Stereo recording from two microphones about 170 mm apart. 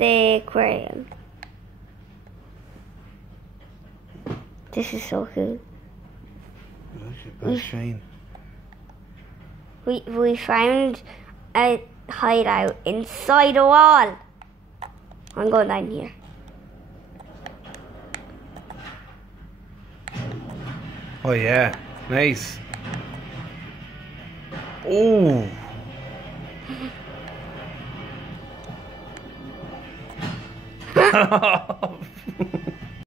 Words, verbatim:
the aquarium. This is so cool. That's train. We we found a hideout inside a wall. I'm going down here. Oh yeah, nice. Oh.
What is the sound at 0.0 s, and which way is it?
Speech, 35° right (ahead or behind).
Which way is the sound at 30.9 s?
Centre (ahead or behind).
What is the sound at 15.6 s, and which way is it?
A woman's voice, 5° right (ahead or behind).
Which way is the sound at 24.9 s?
Centre (ahead or behind).